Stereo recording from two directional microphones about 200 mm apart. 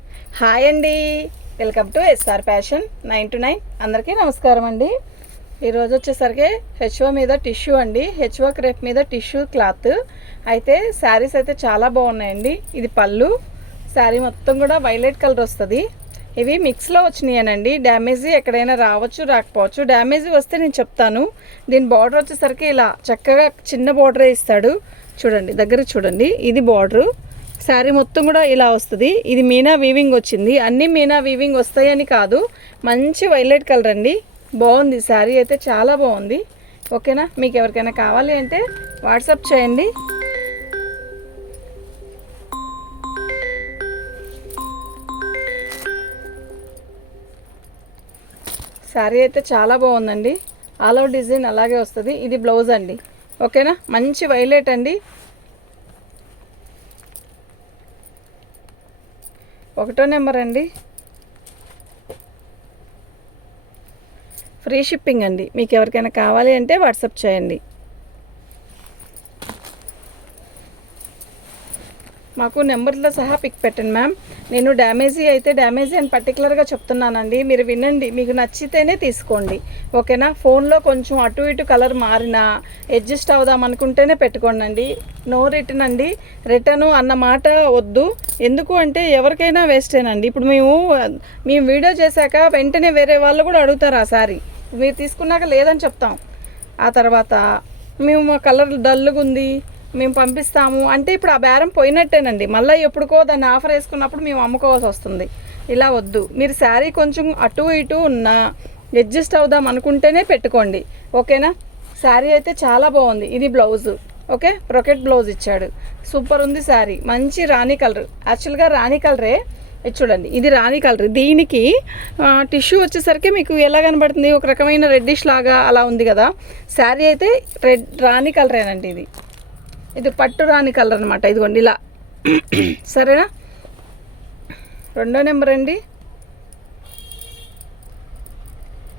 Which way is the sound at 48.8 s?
55° right (ahead or behind).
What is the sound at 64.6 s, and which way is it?
Speech, 50° right (ahead or behind).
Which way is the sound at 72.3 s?
55° right (ahead or behind).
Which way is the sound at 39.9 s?
20° right (ahead or behind).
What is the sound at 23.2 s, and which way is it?
A woman's voice, 55° right (ahead or behind).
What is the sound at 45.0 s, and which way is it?
Music, 20° right (ahead or behind).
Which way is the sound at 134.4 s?
55° right (ahead or behind).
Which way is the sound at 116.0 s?
50° right (ahead or behind).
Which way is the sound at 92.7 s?
50° right (ahead or behind).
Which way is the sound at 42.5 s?
20° right (ahead or behind).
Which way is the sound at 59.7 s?
60° right (ahead or behind).